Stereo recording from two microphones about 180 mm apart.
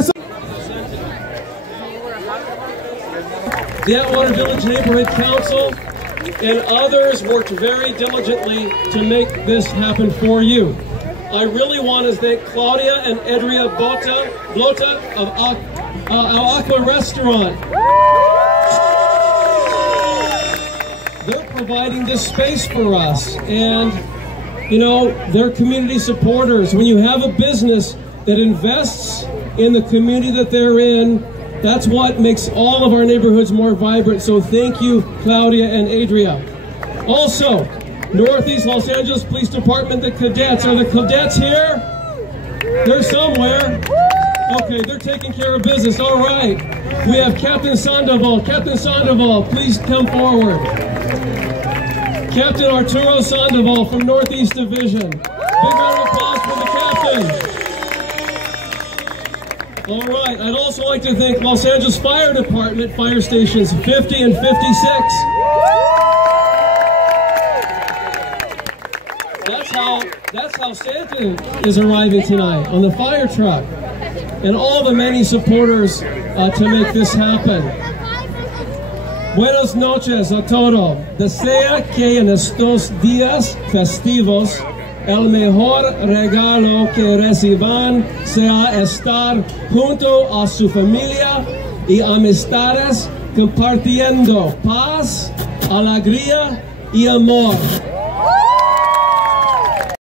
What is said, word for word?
The Atwater Village Neighborhood Council and others worked very diligently to make this happen for you. I really want to thank Claudia and Edria Bota, Blota of uh, Aqua Restaurant. They're providing this space for us, and you know, they're community supporters. When you have a business that invests in the community that they're in, that's what makes all of our neighborhoods more vibrant. So thank you, Claudia and Adria. Also, Northeast Los Angeles Police Department, the cadets. Are the cadets here? They're somewhere. Okay, they're taking care of business. All right. We have Captain Sandoval. Captain Sandoval, please come forward. Captain Arturo Sandoval from Northeast Division. Big round of applause for the captain. All right, I'd also like to thank Los Angeles Fire Department, fire stations fifty and fifty-six. That's how, that's how Santa is arriving tonight, on the fire truck. And all the many supporters uh, to make this happen. Buenas noches a todo. Desea que en estos días festivos el mejor regalo que reciban sea estar junto a su familia y amistades compartiendo paz, alegría y amor.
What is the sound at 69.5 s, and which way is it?
A man's voice, 40° left (ahead or behind).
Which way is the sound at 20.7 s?
50° left (ahead or behind).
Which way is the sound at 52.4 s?
40° left (ahead or behind).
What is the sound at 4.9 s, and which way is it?
A man's voice, 50° left (ahead or behind).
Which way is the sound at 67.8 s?
60° left (ahead or behind).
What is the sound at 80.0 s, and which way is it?
A man's voice, 45° left (ahead or behind).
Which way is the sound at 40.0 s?
40° left (ahead or behind).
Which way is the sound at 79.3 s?
45° left (ahead or behind).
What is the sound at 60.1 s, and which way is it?
A man's voice, 40° left (ahead or behind).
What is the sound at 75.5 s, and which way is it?
A man's voice, 50° left (ahead or behind).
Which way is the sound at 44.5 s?
50° left (ahead or behind).